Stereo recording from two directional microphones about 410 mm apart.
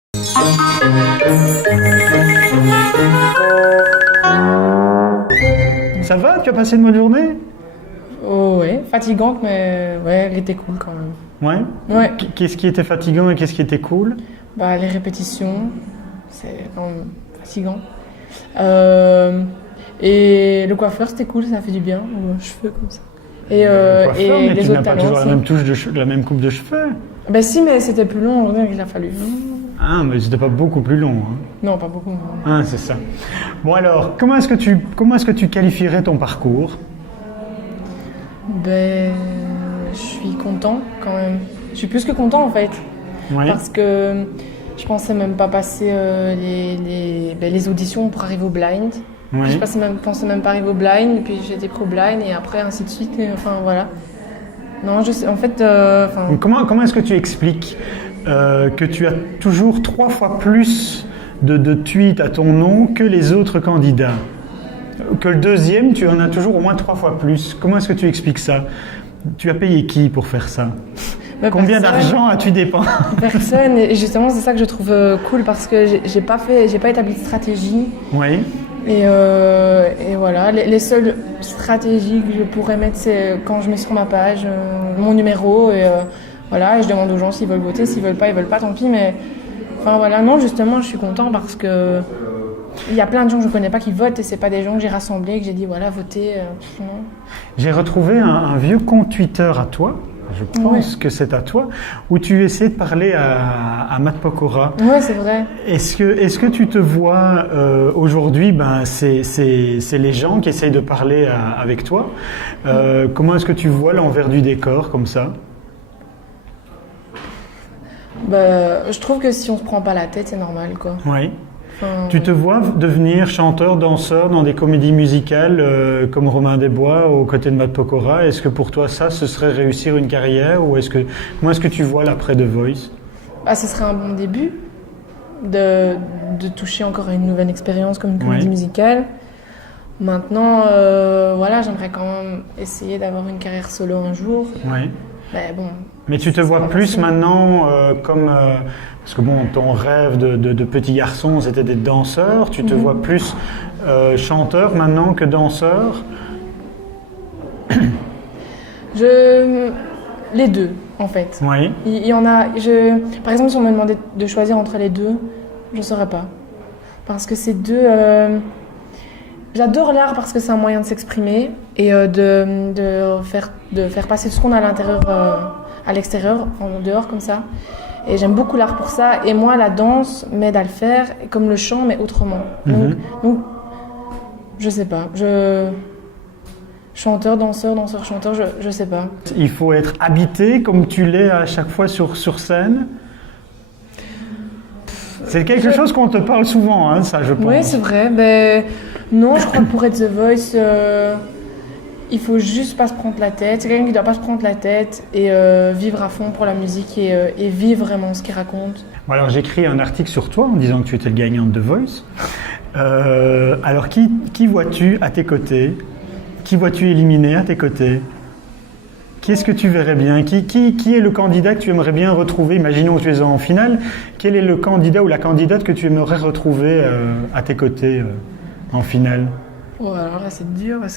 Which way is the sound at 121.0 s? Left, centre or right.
Right.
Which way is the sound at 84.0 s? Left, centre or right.
Left.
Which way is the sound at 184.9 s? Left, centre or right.
Left.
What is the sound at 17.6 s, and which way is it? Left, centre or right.
Speech, left.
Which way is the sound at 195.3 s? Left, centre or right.
Right.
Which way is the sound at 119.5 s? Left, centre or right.
Left.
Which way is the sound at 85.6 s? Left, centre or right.
Left.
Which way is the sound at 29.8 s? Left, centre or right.
Right.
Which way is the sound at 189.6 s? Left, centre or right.
Right.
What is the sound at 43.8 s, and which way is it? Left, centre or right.
Speech, left.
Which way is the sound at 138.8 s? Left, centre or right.
Left.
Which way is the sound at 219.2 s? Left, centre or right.
Right.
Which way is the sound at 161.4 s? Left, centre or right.
Right.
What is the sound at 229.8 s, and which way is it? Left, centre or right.
Speech, left.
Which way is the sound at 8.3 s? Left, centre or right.
Left.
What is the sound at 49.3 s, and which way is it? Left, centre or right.
Speech, right.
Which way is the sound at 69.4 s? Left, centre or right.
Right.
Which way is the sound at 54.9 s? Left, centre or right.
Left.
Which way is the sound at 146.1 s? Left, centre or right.
Right.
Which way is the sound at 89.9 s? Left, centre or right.
Left.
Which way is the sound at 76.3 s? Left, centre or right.
Left.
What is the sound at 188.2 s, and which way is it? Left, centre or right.
A woman's voice, left.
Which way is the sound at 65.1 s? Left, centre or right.
Right.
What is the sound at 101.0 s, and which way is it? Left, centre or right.
Speech, right.